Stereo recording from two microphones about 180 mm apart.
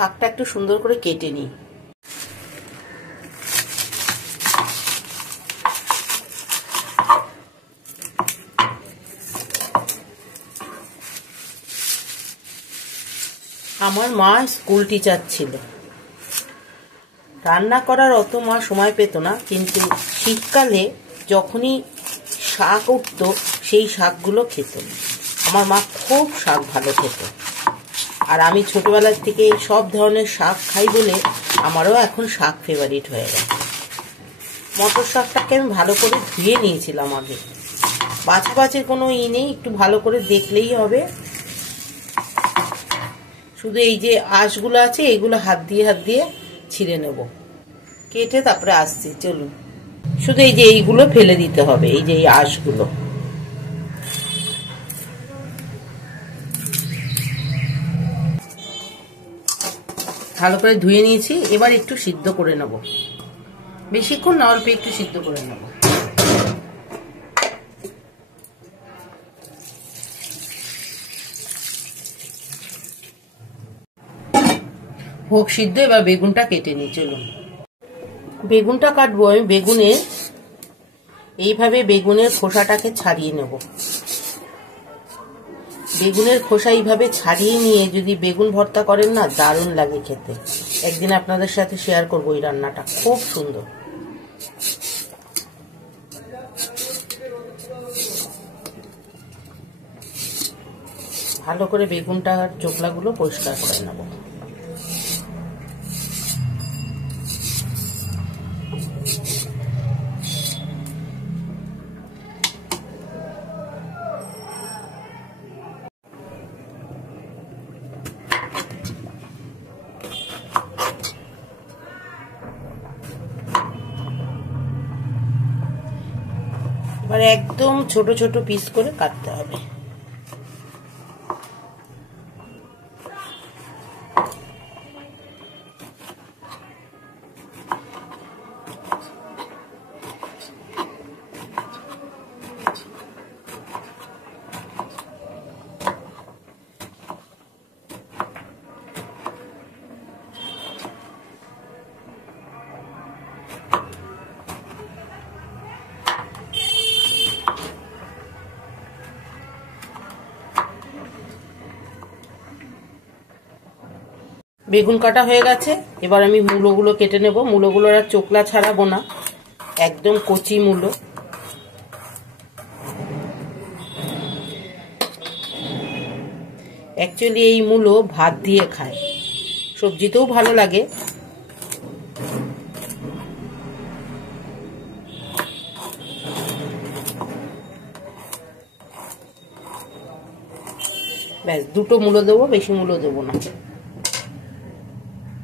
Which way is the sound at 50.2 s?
35° left (ahead or behind).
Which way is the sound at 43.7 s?
35° left (ahead or behind).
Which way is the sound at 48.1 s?
40° left (ahead or behind).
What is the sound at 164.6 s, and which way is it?
Speech, 35° left (ahead or behind).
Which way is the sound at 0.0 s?
30° left (ahead or behind).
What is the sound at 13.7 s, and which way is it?
Speech, 35° left (ahead or behind).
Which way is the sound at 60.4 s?
50° left (ahead or behind).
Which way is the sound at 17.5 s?
35° left (ahead or behind).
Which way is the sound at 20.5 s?
35° left (ahead or behind).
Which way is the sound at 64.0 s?
50° left (ahead or behind).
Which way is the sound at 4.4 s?
Centre (ahead or behind).